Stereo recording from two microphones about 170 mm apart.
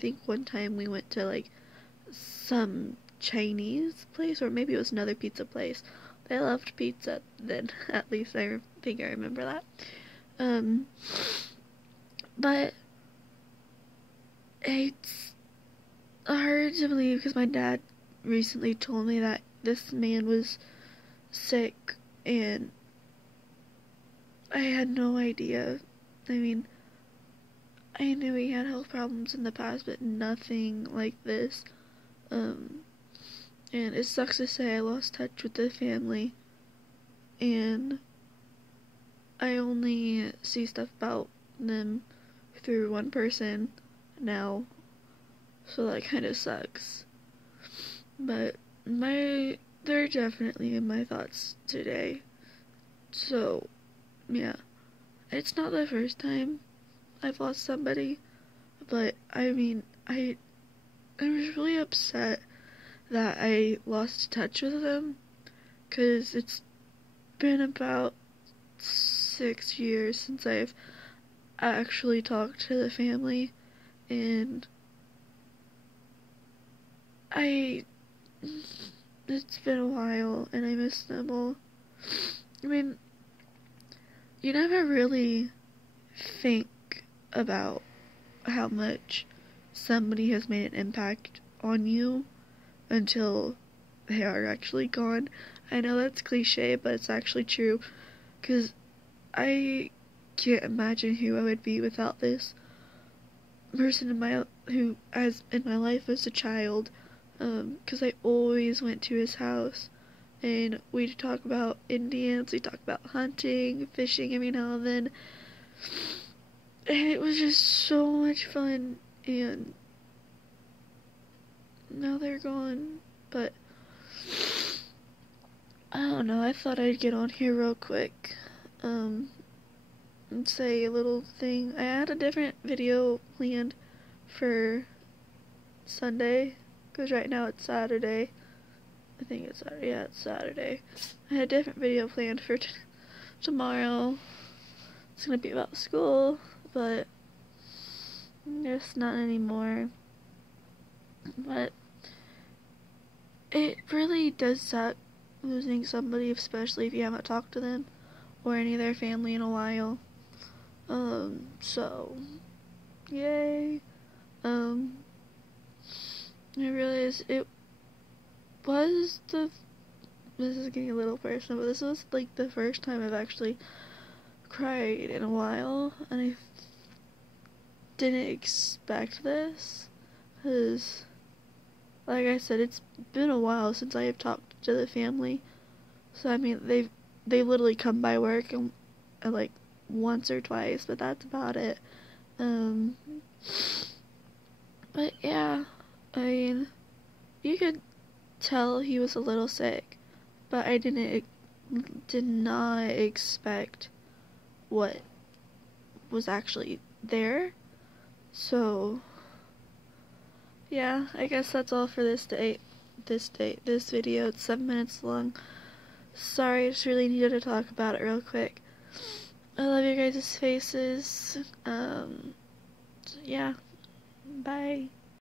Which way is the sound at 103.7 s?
10° right (ahead or behind).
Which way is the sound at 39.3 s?
5° right (ahead or behind).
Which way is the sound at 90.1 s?
5° right (ahead or behind).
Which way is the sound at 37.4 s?
Centre (ahead or behind).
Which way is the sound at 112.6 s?
5° right (ahead or behind).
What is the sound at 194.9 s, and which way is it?
Speech, 5° right (ahead or behind).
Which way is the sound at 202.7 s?
5° right (ahead or behind).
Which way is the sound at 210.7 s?
5° right (ahead or behind).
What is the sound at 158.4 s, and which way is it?
Speech, 5° right (ahead or behind).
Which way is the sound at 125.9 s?
5° right (ahead or behind).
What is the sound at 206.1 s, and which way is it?
Speech, 5° right (ahead or behind).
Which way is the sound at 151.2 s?
5° right (ahead or behind).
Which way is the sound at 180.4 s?
5° right (ahead or behind).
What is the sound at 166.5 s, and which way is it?
Speech, 5° right (ahead or behind).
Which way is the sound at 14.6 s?
5° right (ahead or behind).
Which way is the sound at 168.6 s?
5° right (ahead or behind).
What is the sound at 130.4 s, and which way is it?
Speech, 5° right (ahead or behind).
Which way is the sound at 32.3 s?
5° right (ahead or behind).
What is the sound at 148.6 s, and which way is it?
Speech, 5° right (ahead or behind).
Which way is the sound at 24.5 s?
5° right (ahead or behind).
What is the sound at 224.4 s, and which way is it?
Speech, centre (ahead or behind).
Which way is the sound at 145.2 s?
5° right (ahead or behind).